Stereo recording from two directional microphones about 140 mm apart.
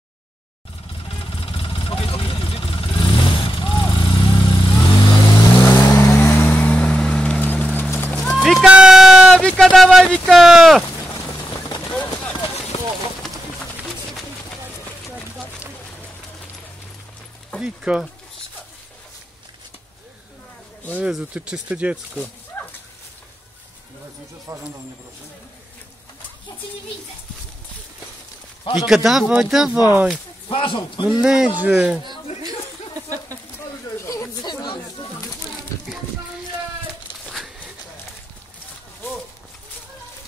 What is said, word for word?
Вика! Вика, давай, Вика! Wika. O Jezu, ty czyste dziecko. Ja cię nie widzę. Wika, dawaj, dawaj. No leży.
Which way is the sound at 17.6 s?
5° right (ahead or behind).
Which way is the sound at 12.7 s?
45° left (ahead or behind).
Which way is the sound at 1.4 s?
40° left (ahead or behind).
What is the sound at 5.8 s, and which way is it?
Vehicle, 20° left (ahead or behind).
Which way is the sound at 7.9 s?
10° left (ahead or behind).